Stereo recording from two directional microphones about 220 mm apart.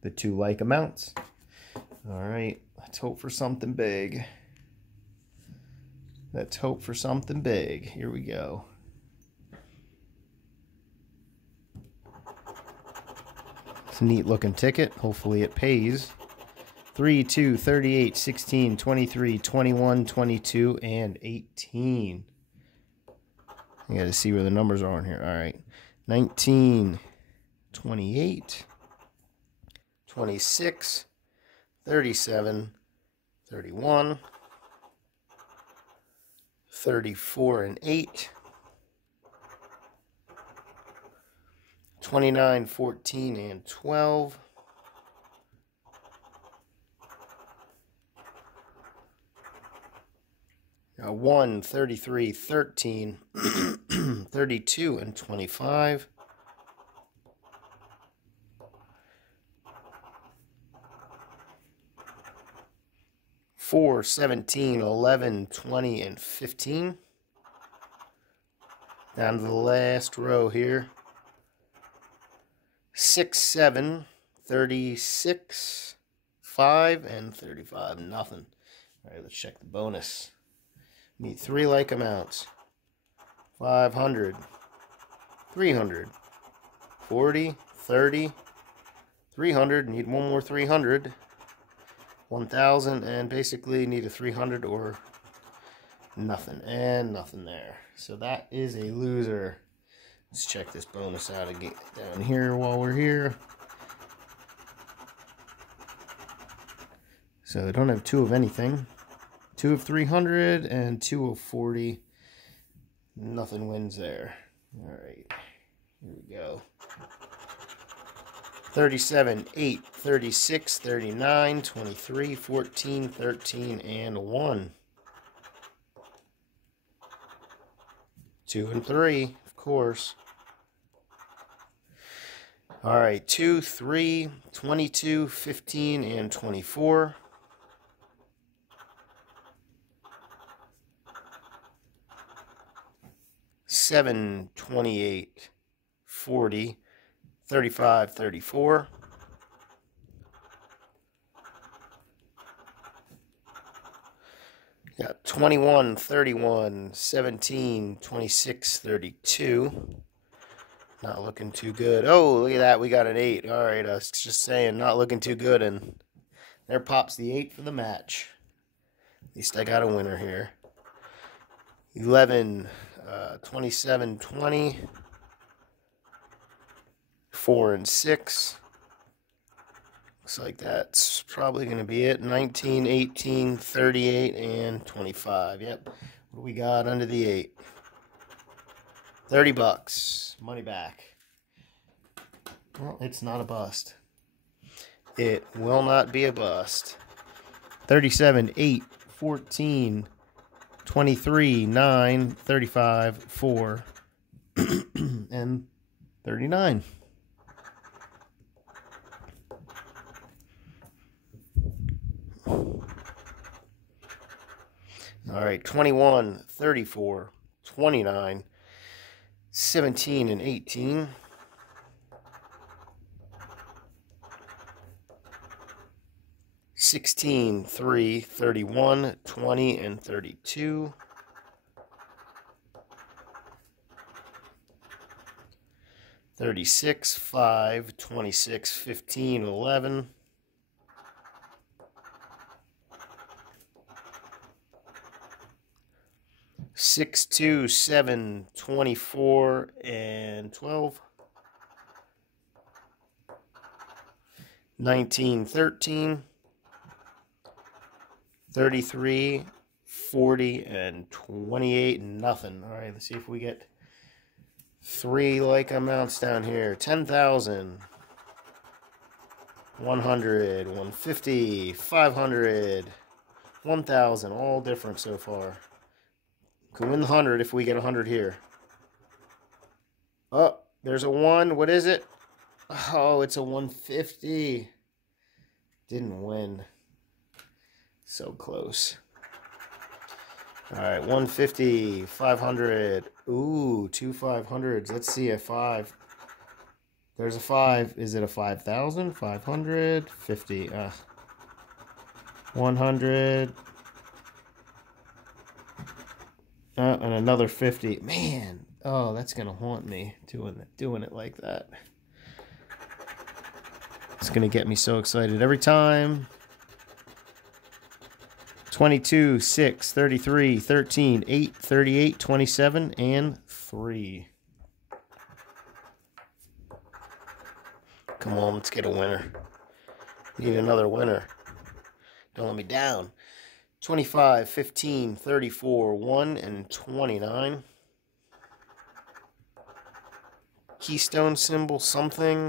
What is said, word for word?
the two like amounts. All right, let's hope for something big. Let's hope for something big. Here we go. It's a neat looking ticket. Hopefully it pays. three, two, thirty-eight, sixteen, twenty-three, twenty-one, twenty-two, and eighteen. You got to see where the numbers are on here. All right. nineteen, twenty-eight, twenty-six, thirty-seven, thirty-one, thirty-four and eight, twenty-nine, fourteen, and twelve, uh, one, thirty-three, thirteen, thirty-two, and twenty-five, four, seventeen, eleven, twenty, and fifteen. Down to the last row here. six, seven, thirty-six, five, and thirty-five. Nothing. All right, let's check the bonus. Need three like amounts. five hundred, three hundred, forty, thirty, three hundred. Need one more three hundred. one thousand, and basically need a three hundred or nothing, and nothing there. So that is a loser. Let's check this bonus out again down here while we're here. So they don't have two of anything. Two of three hundred and two of forty. Nothing wins there. All right, here we go. thirty-seven, eight, thirty-six, thirty-nine, twenty-three, fourteen, thirteen, and one. two and three, of course. All right, two, three, twenty-two, fifteen, and twenty-four. seven, twenty-eight, forty, thirty-five, thirty-four. Got twenty-one, thirty-one, seventeen, twenty-six, thirty-two. Not looking too good. Oh, look at that. We got an eight. All right, I was just saying, not looking too good. And there pops the eight for the match. At least I got a winner here. eleven, uh, twenty-seven, twenty. four and six. Looks like that's probably going to be it. nineteen, eighteen, thirty-eight, and twenty-five. Yep. What do we got under the eight? thirty bucks. Money back. Well, it's not a bust. It will not be a bust. thirty-seven, eight, fourteen, twenty-three, nine, thirty-five, four, and thirty-nine. All right, twenty-one, thirty-four, twenty-nine, seventeen, and eighteen. sixteen, three, thirty-one, twenty, and thirty-two. thirty-six, five, twenty-six, fifteen, eleven. six, two, seven, twenty-four, and twelve. nineteen, thirteen. thirty-three, forty, and twenty-eight, and nothing. All right, let's see if we get three like amounts down here. ten thousand, one hundred, one fifty, five hundred, one thousand, all different so far. Could win the one hundred if we get one hundred here. Oh, there's a one. What is it? Oh, it's a one fifty. Didn't win. So close. All right, one fifty, five hundred. Ooh, two five hundreds. Let's see a five. There's a five. Is it a five thousand? five hundred, fifty. Uh, one hundred. Uh, and another fifty. Man, oh, that's gonna haunt me doing it, doing it like that. It's gonna get me so excited every time. twenty-two, six, thirty-three, thirteen, eight, thirty-eight, twenty-seven, and three. Come on, let's get a winner. Need another winner. Don't let me down. twenty-five, fifteen, thirty-four, one, and twenty-nine. Keystone symbol something.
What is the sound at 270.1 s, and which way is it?
Speech, 40° left (ahead or behind).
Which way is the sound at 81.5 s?
35° left (ahead or behind).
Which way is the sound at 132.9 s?
45° left (ahead or behind).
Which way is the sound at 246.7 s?
50° left (ahead or behind).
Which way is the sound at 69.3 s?
40° left (ahead or behind).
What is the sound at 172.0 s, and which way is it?
A man's voice, 50° left (ahead or behind).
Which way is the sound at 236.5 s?
45° left (ahead or behind).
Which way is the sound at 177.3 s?
50° left (ahead or behind).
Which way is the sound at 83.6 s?
35° left (ahead or behind).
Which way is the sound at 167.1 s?
10° left (ahead or behind).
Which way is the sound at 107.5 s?
35° left (ahead or behind).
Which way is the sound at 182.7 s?
45° left (ahead or behind).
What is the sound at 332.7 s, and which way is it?
Speech, 45° left (ahead or behind).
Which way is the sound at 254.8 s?
45° left (ahead or behind).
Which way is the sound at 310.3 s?
5° left (ahead or behind).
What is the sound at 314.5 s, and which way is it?
Speech, 40° left (ahead or behind).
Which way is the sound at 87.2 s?
40° left (ahead or behind).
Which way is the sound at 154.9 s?
50° left (ahead or behind).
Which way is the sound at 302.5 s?
20° left (ahead or behind).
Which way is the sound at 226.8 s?
55° left (ahead or behind).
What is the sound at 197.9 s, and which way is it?
Speech, 45° left (ahead or behind).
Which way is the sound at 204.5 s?
35° left (ahead or behind).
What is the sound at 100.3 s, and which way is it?
Rub, 30° left (ahead or behind).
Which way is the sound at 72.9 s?
45° left (ahead or behind).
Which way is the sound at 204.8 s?
20° left (ahead or behind).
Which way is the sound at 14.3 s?
40° left (ahead or behind).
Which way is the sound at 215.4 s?
50° left (ahead or behind).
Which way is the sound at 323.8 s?
5° left (ahead or behind).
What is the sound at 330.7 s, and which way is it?
Speech, 50° left (ahead or behind).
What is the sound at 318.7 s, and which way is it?
Speech, 40° left (ahead or behind).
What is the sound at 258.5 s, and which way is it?
Speech, 45° left (ahead or behind).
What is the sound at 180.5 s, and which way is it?
A man's voice, 55° left (ahead or behind).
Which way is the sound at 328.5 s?
50° left (ahead or behind).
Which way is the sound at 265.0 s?
40° left (ahead or behind).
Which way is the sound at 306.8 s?
20° left (ahead or behind).